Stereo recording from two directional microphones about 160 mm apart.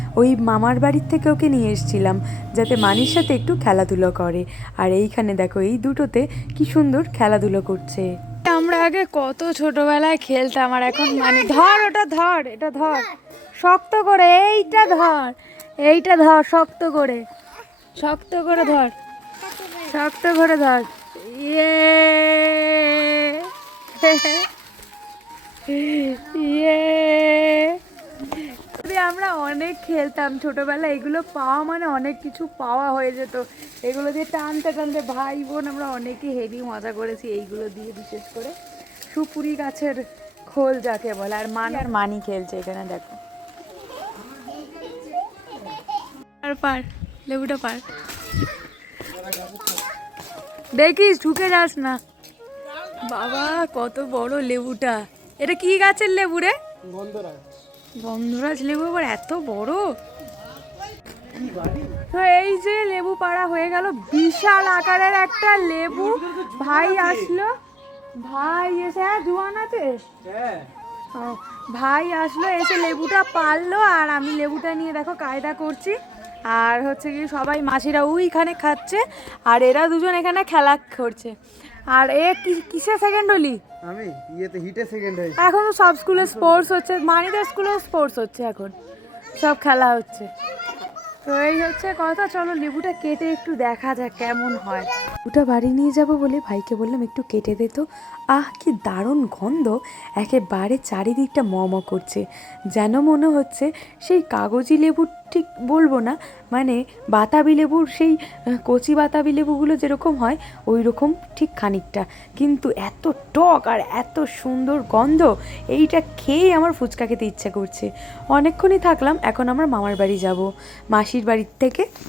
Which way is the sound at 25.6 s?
15° left (ahead or behind).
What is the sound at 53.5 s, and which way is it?
Speech, 5° left (ahead or behind).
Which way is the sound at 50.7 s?
20° right (ahead or behind).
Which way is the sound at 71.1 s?
5° right (ahead or behind).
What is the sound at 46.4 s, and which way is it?
Speech, centre (ahead or behind).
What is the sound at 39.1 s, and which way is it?
Speech, 10° right (ahead or behind).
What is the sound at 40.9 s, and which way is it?
Speech, 5° right (ahead or behind).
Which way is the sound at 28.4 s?
5° right (ahead or behind).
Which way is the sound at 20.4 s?
15° left (ahead or behind).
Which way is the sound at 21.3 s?
20° left (ahead or behind).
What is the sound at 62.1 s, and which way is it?
A woman's voice, 5° left (ahead or behind).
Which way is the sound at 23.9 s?
75° left (ahead or behind).